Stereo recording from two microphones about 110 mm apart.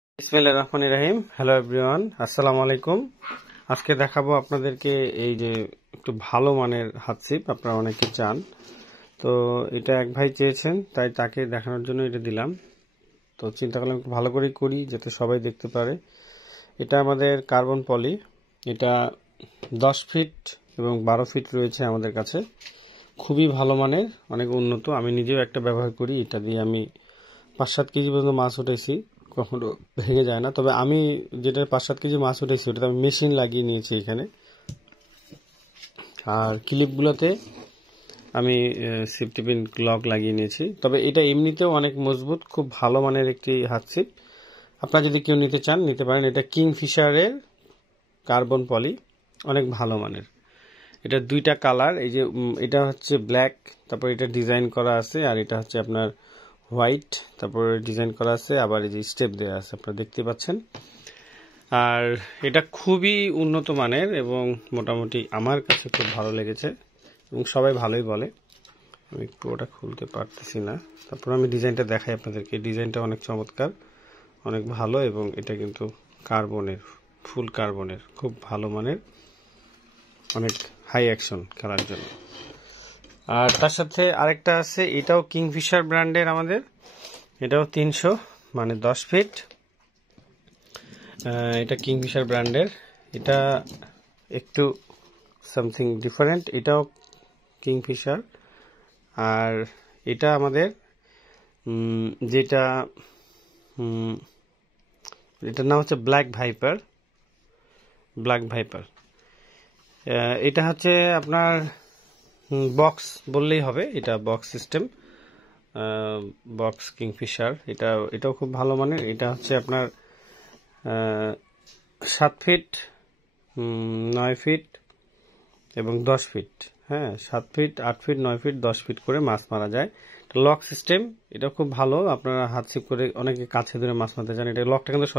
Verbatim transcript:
বিসমিল্লাহির রহমানির রহিম। Hello everyone, আসসালামু আলাইকুম। আজকে দেখাবো আপনাদেরকে এই যে একটু ভালো মানের হাত ছিপ, আপনারা অনেকে চান, তো এটা এক ভাই চেয়েছেন তাই তাকে দেখানোর জন্য এটা দিলাম। তো চিন্তা করলাম একটু ভালো করে করি যাতে সবাই দেখতে পারে। এটা আমাদের কার্বন পলি, এটা দশ ফিট এবং বারো ফিট রয়েছে আমাদের কাছে, খুবই ভালো মানের, অনেক উন্নত। আমি নিজেও একটা ব্যবহার করি, এটা দিয়ে আমি পাঁচ সাত কেজি পর্যন্ত মাছ উঠেছি, কখনো ভেঙে যায় না। তবে আমি যেটা পাঁচ সাত কেজি মাছ উঠেছি ওটাতে আমি মেশিন লাগিয়ে নিয়েছি এখানে, আর ক্লিপগুলোতে আমি সেফটি পিন লক লাগিয়ে নিয়েছি। তবে এটা এমনিতেও অনেক মজবুত, খুব ভালো মানের একটি হাত ছিপ। আপনারা যদি কেউ নিতে চান নিতে পারেন। এটা কিংফিশারের কার্বন পলি, অনেক ভালো মানের। এটা দুইটা কালার, এই যে এটা হচ্ছে ব্ল্যাক, তারপর এটা ডিজাইন করা আছে, আর এটা হচ্ছে আপনার হোয়াইট, তারপর ডিজাইন করা আছে, আবার এই যে স্টেপ দেওয়া আছে, আপনারা দেখতে পাচ্ছেন। আর এটা খুবই উন্নত মানের এবং মোটামুটি আমার কাছে খুব ভালো লেগেছে এবং সবাই ভালোই বলে। আমি একটু ওটা খুলতে পারতেছি না, তারপর আমি ডিজাইনটা দেখাই আপনাদেরকে। ডিজাইনটা অনেক চমৎকার, অনেক ভালো, এবং এটা কিন্তু কার্বনের, ফুল কার্বনের, খুব ভালো মানের, অনেক হাই অ্যাকশন খেলার জন্য। আর তার সাথে আরেকটা আছে, এটাও কিংফিশার ব্র্যান্ডের আমাদের, এটাও তিনশো মানে দশ ফিট, এটা কিংফিশার ব্র্যান্ডের। এটা একটু সামথিং ডিফারেন্ট, এটাও কিংফিশার। আর এটা আমাদের যেটা এটার নাম হচ্ছে ব্ল্যাক ভাইপার, ব্ল্যাক ভাইপার। এটা হচ্ছে আপনার বক্স বললেই হবে, এটা বক্স সিস্টেম, বক্স কিংফিশার। এটা এটাও খুব ভালো মানের। এটা হচ্ছে আপনার সাত ফিট, নয় ফিট এবং দশ ফিট, হ্যাঁ সাত ফিট, আট ফিট, নয় ফিট, দশ ফিট করে মাছ মারা যায়। লক সিস্টেম, এটা খুব ভালো। আপনারা হাত ছিপ করে অনেকে কাছে ধরে মাছ মারতে চান, এটা লকটা কিন্তু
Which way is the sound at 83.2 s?
55° left (ahead or behind).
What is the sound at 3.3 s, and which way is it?
Speech, 20° left (ahead or behind).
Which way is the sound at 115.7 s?
15° right (ahead or behind).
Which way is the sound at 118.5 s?
30° left (ahead or behind).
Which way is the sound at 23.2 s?
55° left (ahead or behind).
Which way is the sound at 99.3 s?
20° left (ahead or behind).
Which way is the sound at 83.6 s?
75° left (ahead or behind).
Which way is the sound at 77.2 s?
5° left (ahead or behind).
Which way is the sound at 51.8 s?
20° left (ahead or behind).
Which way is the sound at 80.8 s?
30° left (ahead or behind).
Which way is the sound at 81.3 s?
25° left (ahead or behind).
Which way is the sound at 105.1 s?
25° left (ahead or behind).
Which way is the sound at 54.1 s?
40° left (ahead or behind).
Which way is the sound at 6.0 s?
15° left (ahead or behind).